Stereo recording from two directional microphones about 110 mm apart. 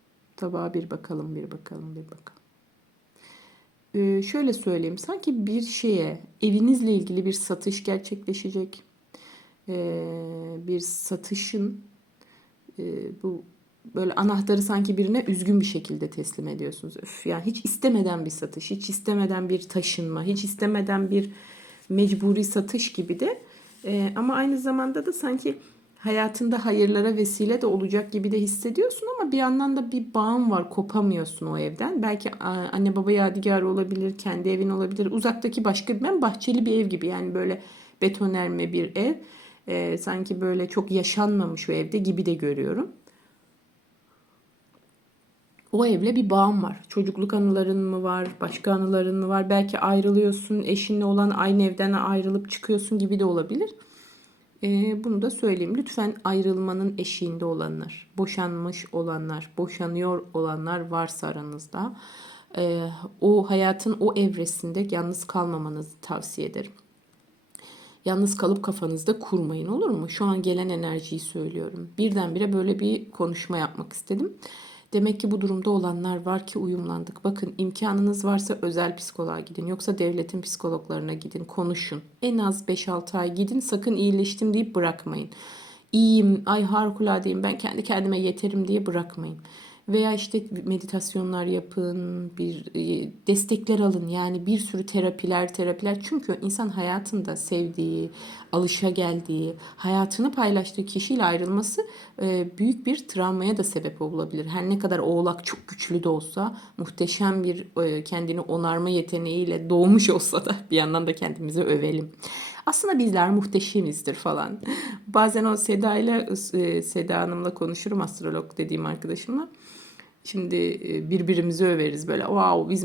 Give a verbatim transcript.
Tabağa bir bakalım, bir bakalım, bir bakalım. Ee, şöyle söyleyeyim. Sanki bir şeye, evinizle ilgili bir satış gerçekleşecek. Ee, bir satışın e, bu böyle anahtarı sanki birine üzgün bir şekilde teslim ediyorsunuz. Öf, yani hiç istemeden bir satış, hiç istemeden bir taşınma, hiç istemeden bir mecburi satış gibi de. Ee, ama aynı zamanda da sanki hayatında hayırlara vesile de olacak gibi de hissediyorsun ama bir yandan da bir bağın var, kopamıyorsun o evden. Belki anne baba yadigarı olabilir, kendi evin olabilir, uzaktaki başka bir, ben bahçeli bir ev gibi, yani böyle betonerme bir ev. Ee, sanki böyle çok yaşanmamış o evde gibi de görüyorum. O evle bir bağım var. Çocukluk anıların mı var, başka anıların mı var? Belki ayrılıyorsun, eşinle olan aynı evden ayrılıp çıkıyorsun gibi de olabilir. Ee, bunu da söyleyeyim. Lütfen ayrılmanın eşiğinde olanlar, boşanmış olanlar, boşanıyor olanlar varsa aranızda, e, o hayatın o evresinde yalnız kalmamanızı tavsiye ederim. Yalnız kalıp kafanızda kurmayın, olur mu? Şu an gelen enerjiyi söylüyorum. Birdenbire böyle bir konuşma yapmak istedim. Demek ki bu durumda olanlar var ki uyumlandık. Bakın, imkanınız varsa özel psikoloğa gidin. Yoksa devletin psikologlarına gidin. Konuşun. En az beş altı ay gidin. Sakın iyileştim deyip bırakmayın. İyiyim, ay harikuladeyim, ben kendi kendime yeterim diye bırakmayın. Veya işte meditasyonlar yapın, bir destekler alın. Yani bir sürü terapiler, terapiler. Çünkü insan hayatında sevdiği, alışa geldiği, hayatını paylaştığı kişiyle ayrılması büyük bir travmaya da sebep olabilir. Her ne kadar oğlak çok güçlü de olsa, muhteşem bir kendini onarma yeteneğiyle doğmuş olsa da bir yandan da kendimizi övelim. Aslında bizler muhteşemizdir falan. Bazen o Seda ile Seda Hanım'la konuşurum, astrolog dediğim arkadaşımla. Şimdi birbirimizi överiz böyle. Wow, biz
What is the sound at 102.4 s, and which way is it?
A woman's voice, 35° right (ahead or behind).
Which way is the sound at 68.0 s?
40° right (ahead or behind).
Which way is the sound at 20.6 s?
25° right (ahead or behind).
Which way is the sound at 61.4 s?
35° right (ahead or behind).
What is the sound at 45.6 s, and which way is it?
A woman's voice, 35° right (ahead or behind).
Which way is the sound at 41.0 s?
30° right (ahead or behind).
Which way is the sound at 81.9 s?
40° right (ahead or behind).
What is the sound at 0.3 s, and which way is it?
Speech, 30° right (ahead or behind).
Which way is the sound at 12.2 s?
30° right (ahead or behind).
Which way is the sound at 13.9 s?
30° right (ahead or behind).